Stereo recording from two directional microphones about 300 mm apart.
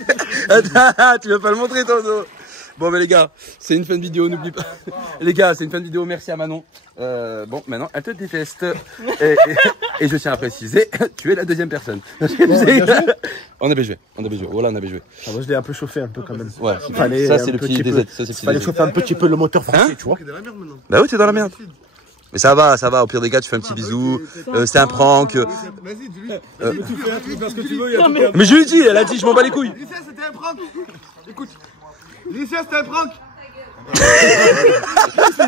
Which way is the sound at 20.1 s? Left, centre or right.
Right.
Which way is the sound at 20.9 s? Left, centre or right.
Centre.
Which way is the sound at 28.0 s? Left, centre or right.
Centre.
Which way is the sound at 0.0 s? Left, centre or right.
Centre.